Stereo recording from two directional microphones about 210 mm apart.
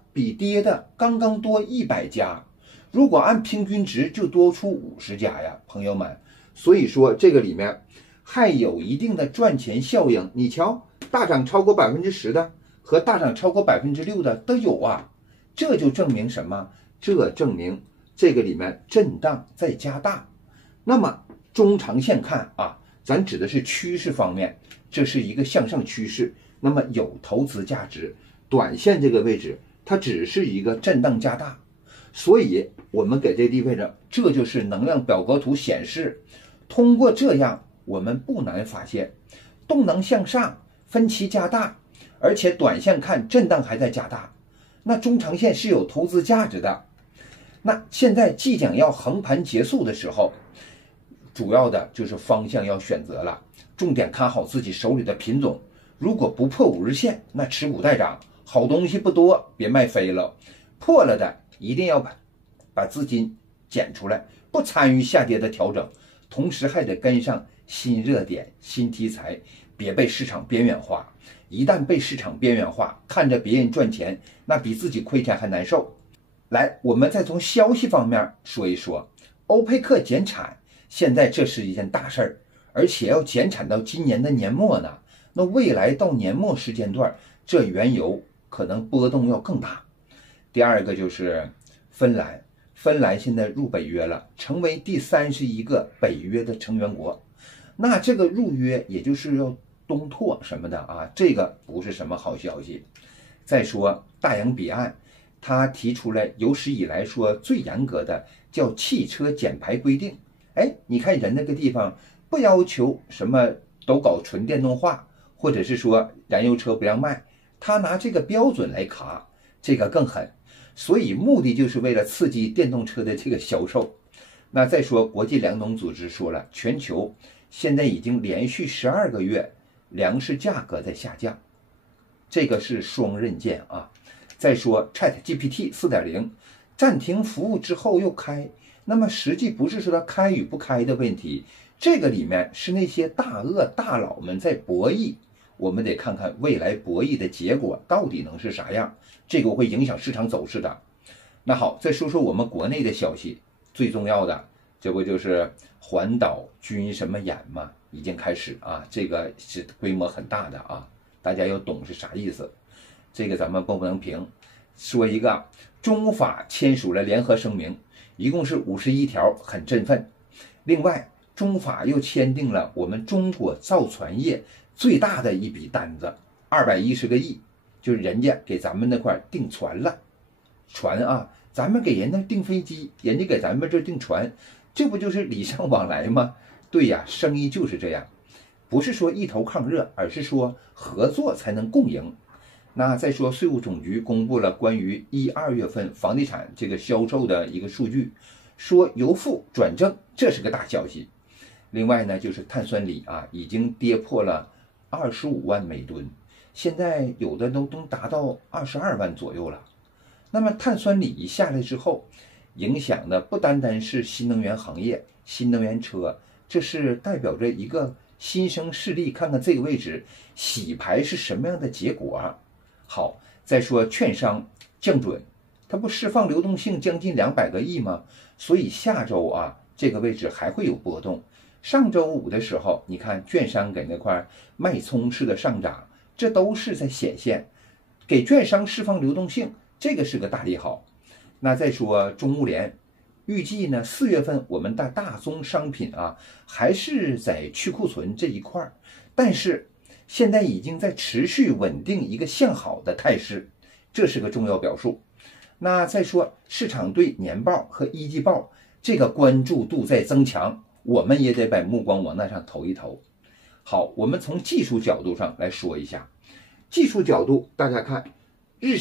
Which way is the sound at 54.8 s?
35° left (ahead or behind).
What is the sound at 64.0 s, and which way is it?
Speech, 25° left (ahead or behind).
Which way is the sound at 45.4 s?
25° left (ahead or behind).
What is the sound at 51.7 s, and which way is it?
Speech, 25° left (ahead or behind).